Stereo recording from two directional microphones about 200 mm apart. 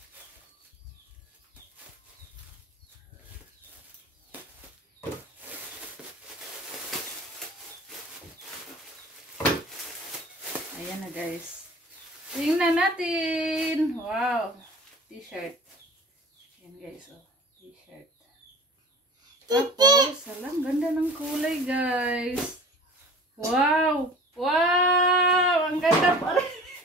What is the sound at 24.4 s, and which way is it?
Speech, centre (ahead or behind).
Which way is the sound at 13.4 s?
Centre (ahead or behind).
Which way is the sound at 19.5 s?
20° right (ahead or behind).